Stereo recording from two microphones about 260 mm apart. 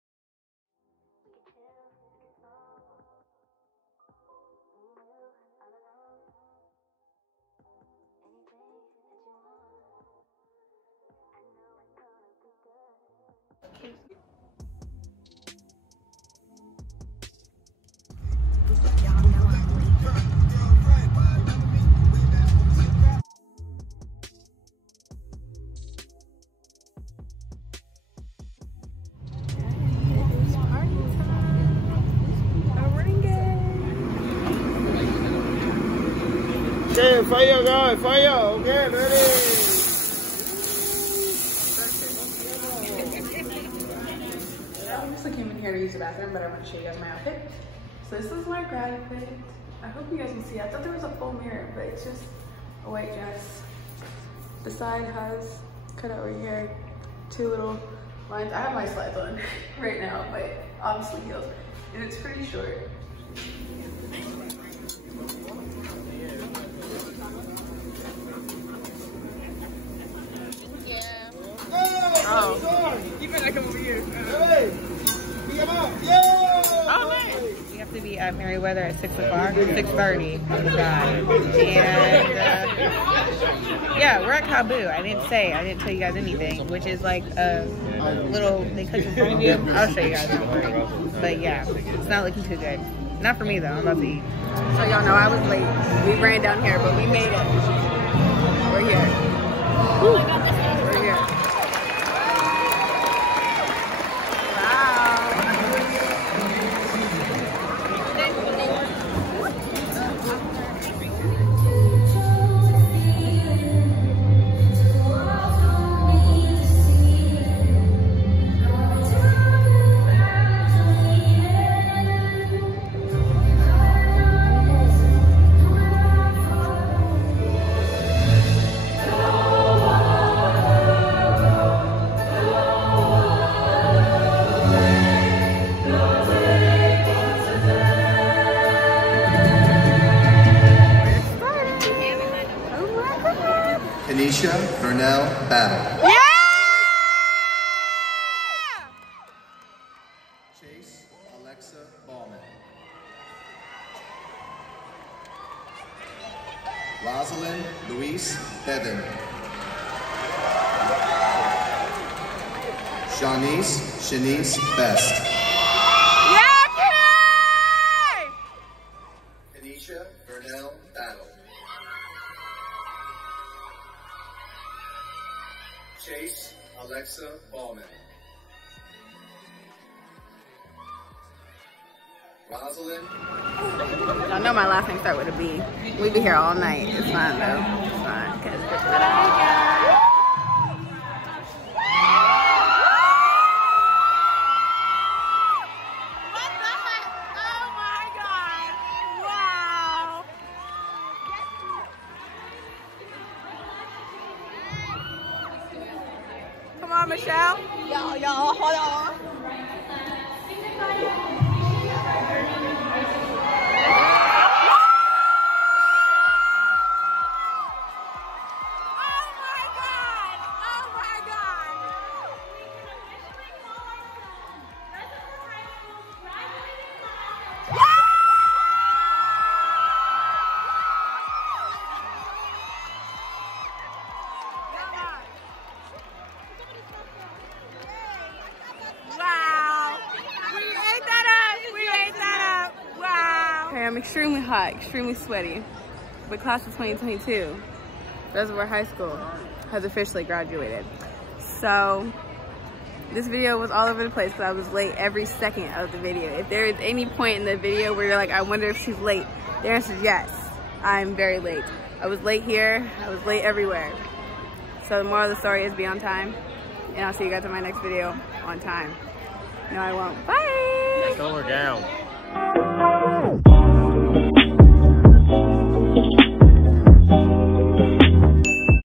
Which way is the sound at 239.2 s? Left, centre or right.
Centre.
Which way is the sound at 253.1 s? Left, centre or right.
Centre.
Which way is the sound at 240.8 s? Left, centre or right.
Centre.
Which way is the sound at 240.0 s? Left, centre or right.
Right.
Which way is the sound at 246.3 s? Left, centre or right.
Centre.